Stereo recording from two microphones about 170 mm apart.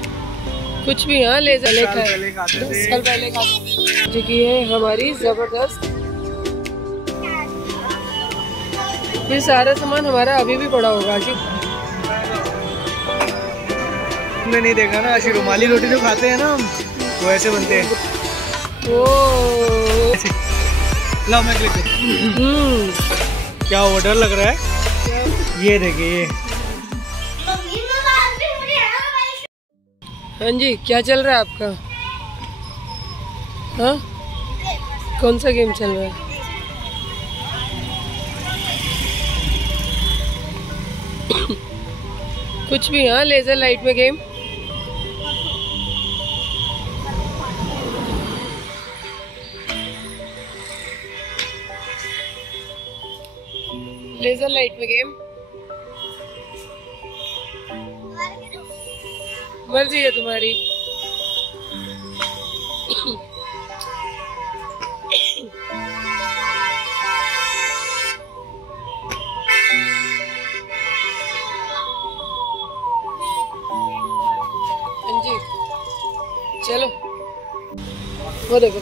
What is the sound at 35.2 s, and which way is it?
Speech, 15° left (ahead or behind).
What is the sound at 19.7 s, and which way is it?
Music, centre (ahead or behind).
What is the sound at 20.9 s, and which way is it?
Speech, centre (ahead or behind).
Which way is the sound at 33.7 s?
15° left (ahead or behind).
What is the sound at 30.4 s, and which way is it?
Speech, 15° left (ahead or behind).